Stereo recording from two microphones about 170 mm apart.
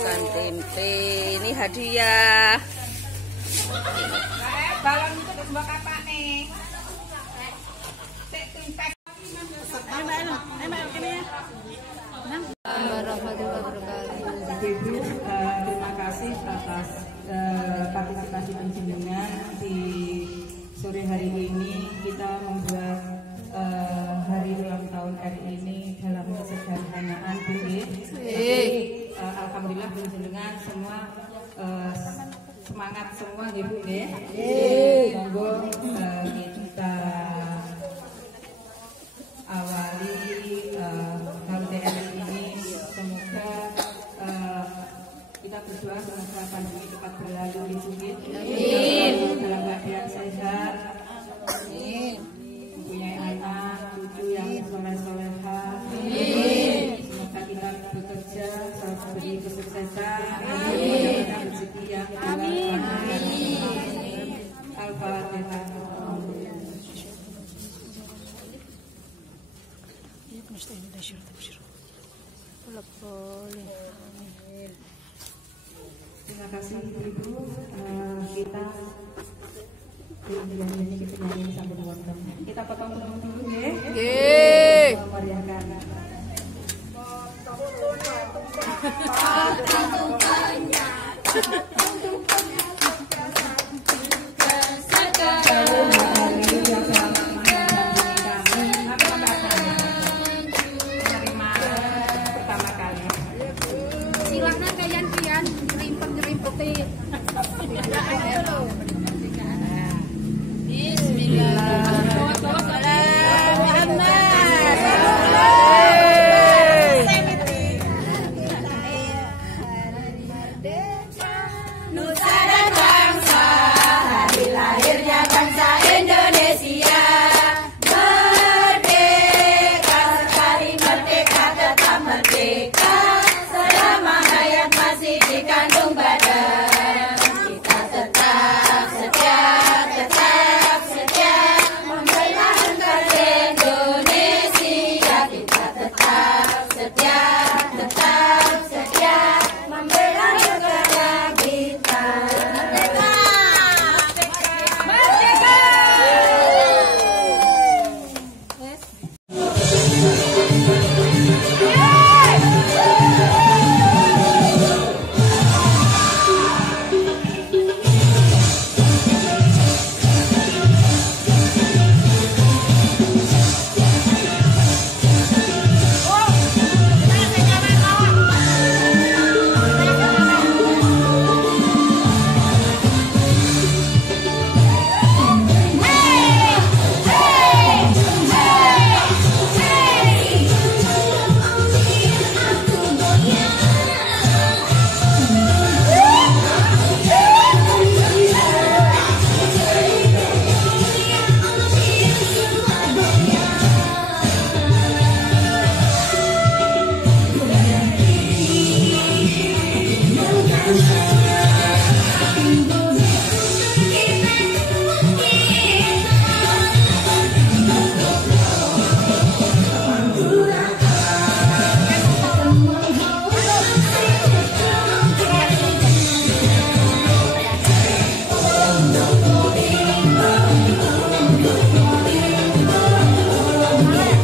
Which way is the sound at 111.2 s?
45° left (ahead or behind).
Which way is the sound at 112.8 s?
55° left (ahead or behind).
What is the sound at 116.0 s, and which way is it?
Crowd, 10° right (ahead or behind).